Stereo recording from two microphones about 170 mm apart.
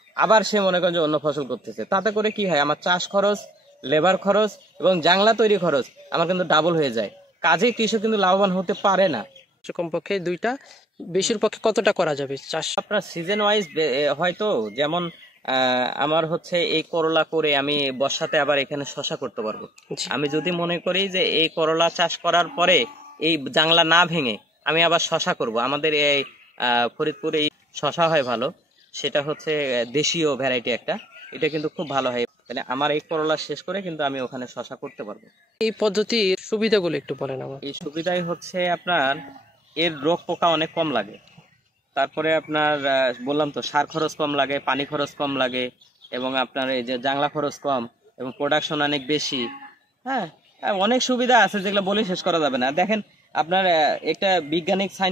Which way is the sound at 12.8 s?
20° right (ahead or behind).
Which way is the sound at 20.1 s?
15° right (ahead or behind).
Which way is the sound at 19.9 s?
5° right (ahead or behind).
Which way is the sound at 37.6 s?
20° right (ahead or behind).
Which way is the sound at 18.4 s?
15° right (ahead or behind).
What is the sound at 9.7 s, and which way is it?
Speech, centre (ahead or behind).